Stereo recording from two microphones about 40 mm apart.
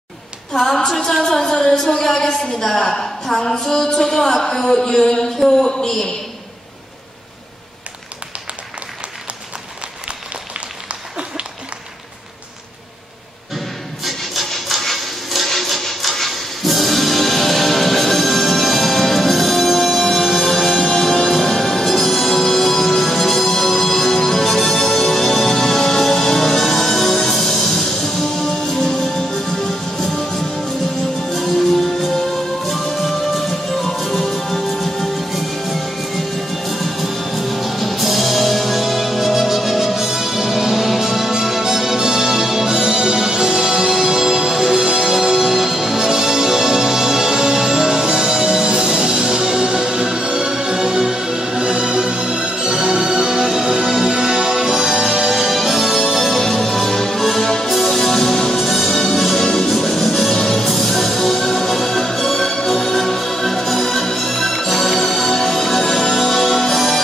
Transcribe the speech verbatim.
다음 출전 선수를 소개하겠습니다. 당수초등학교 윤효림.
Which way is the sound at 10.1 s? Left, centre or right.
Right.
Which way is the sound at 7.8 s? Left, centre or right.
Right.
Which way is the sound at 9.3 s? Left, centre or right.
Right.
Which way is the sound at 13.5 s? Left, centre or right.
Centre.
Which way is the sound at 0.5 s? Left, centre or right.
Centre.